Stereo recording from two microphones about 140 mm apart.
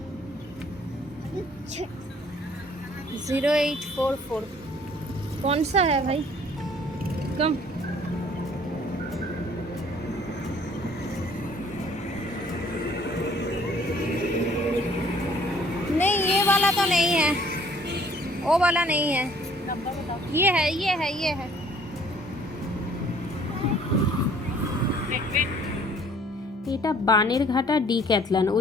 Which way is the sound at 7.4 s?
40° right (ahead or behind).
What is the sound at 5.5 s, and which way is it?
A woman's voice, 50° right (ahead or behind).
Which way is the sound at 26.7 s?
25° left (ahead or behind).